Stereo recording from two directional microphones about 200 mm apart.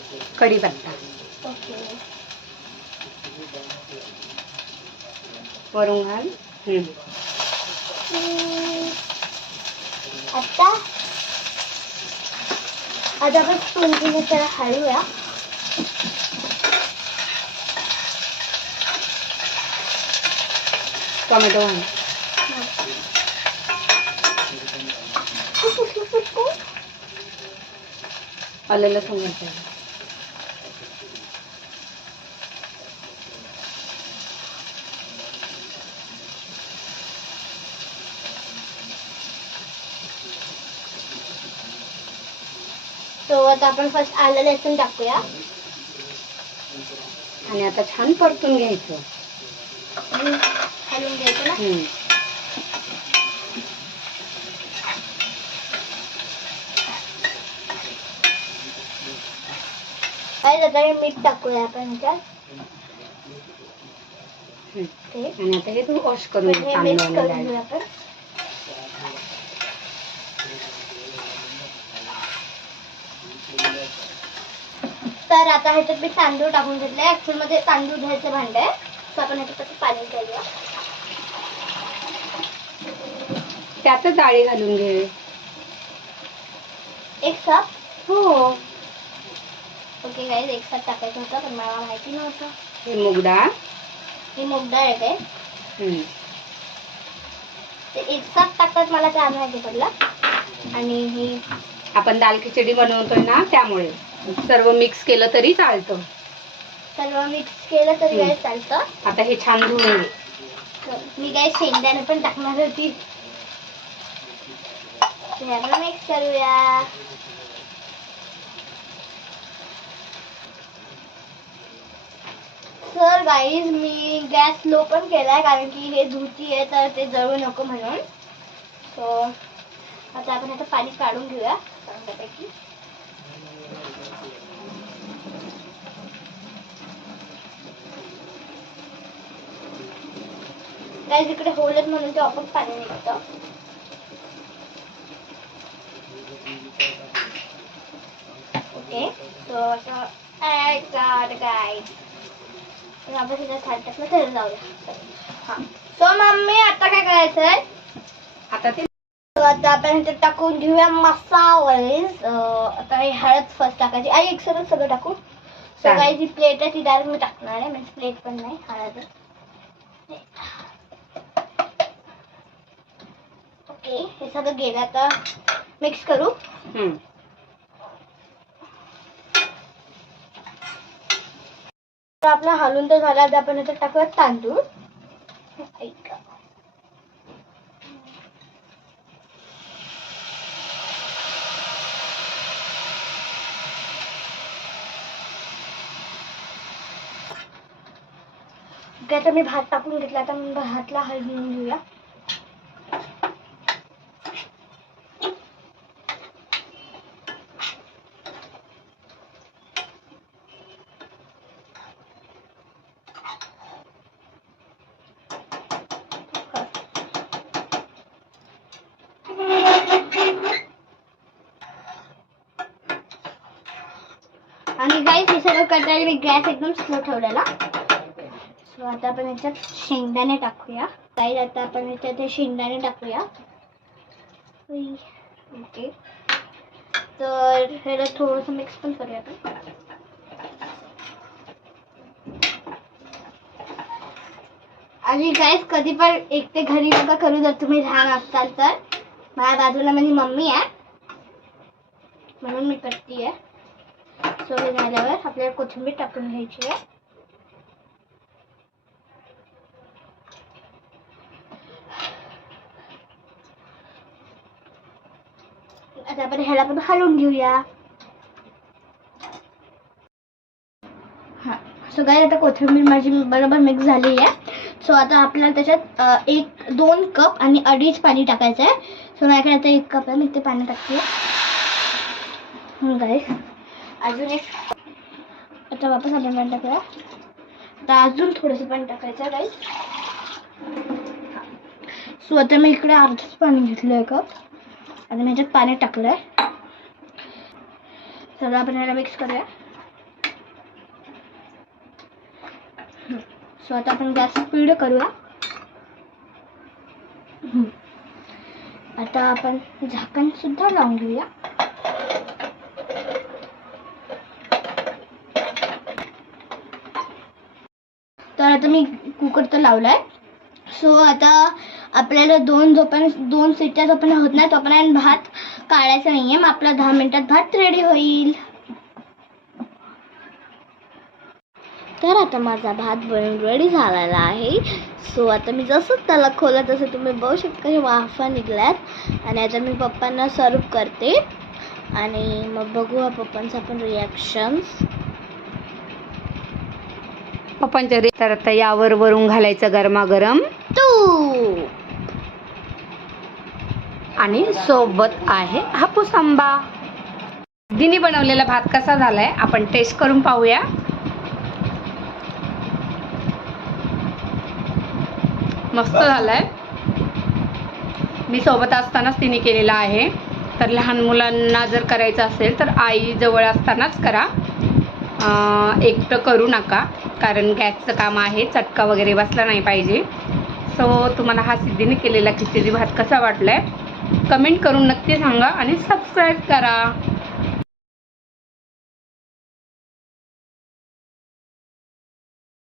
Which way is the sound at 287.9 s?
65° left (ahead or behind).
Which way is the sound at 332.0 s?
20° right (ahead or behind).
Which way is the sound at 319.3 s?
60° left (ahead or behind).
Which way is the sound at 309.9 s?
50° left (ahead or behind).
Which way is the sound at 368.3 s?
5° left (ahead or behind).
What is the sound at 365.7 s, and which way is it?
A woman's voice, centre (ahead or behind).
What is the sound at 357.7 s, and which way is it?
A woman's voice, 5° left (ahead or behind).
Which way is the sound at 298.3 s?
60° left (ahead or behind).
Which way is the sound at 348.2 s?
10° right (ahead or behind).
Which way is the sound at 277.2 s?
65° left (ahead or behind).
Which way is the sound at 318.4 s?
60° left (ahead or behind).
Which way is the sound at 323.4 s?
55° left (ahead or behind).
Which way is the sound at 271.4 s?
50° left (ahead or behind).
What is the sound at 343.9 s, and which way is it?
Speech, 20° right (ahead or behind).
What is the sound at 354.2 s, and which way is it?
A woman's voice, 10° right (ahead or behind).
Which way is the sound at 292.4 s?
60° left (ahead or behind).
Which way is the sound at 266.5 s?
10° right (ahead or behind).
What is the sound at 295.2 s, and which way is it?
Speech, 60° left (ahead or behind).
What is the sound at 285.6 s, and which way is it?
Speech, 55° left (ahead or behind).